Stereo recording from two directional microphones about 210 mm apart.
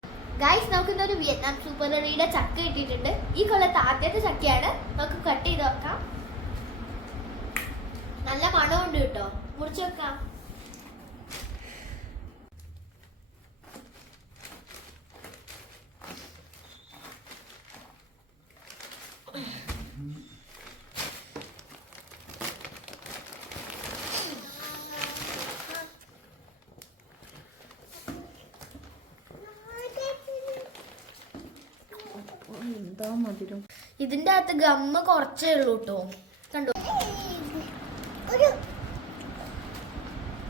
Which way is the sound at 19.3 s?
25° right (ahead or behind).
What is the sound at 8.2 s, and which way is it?
A woman's voice, 30° right (ahead or behind).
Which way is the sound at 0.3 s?
15° right (ahead or behind).